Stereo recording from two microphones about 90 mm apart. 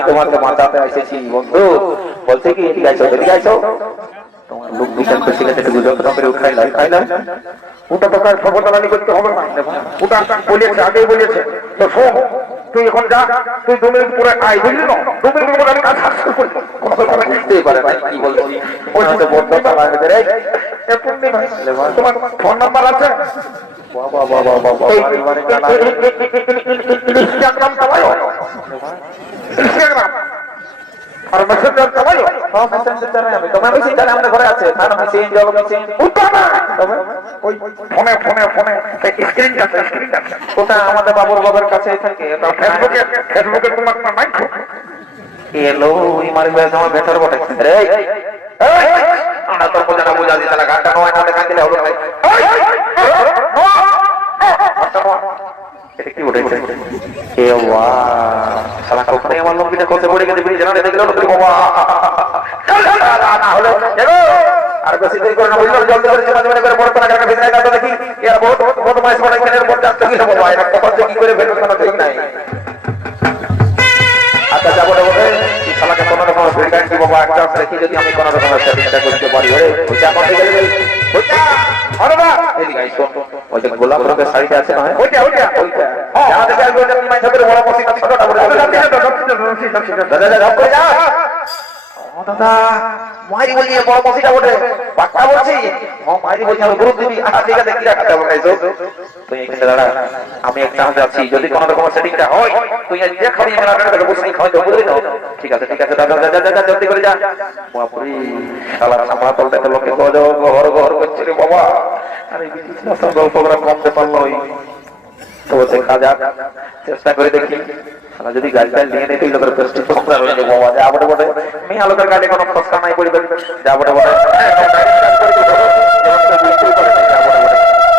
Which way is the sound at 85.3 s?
30° left (ahead or behind).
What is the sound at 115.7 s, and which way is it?
A man's voice, 30° left (ahead or behind).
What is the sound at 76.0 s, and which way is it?
A man's voice, 15° left (ahead or behind).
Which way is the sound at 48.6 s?
25° left (ahead or behind).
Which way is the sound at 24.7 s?
50° left (ahead or behind).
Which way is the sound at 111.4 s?
25° left (ahead or behind).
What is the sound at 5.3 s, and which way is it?
A man's voice, 35° left (ahead or behind).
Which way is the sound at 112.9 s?
20° left (ahead or behind).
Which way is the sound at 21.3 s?
50° left (ahead or behind).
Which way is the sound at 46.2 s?
20° left (ahead or behind).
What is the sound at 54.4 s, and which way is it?
Music, 35° left (ahead or behind).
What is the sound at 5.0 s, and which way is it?
A man's voice, 55° left (ahead or behind).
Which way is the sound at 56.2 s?
20° left (ahead or behind).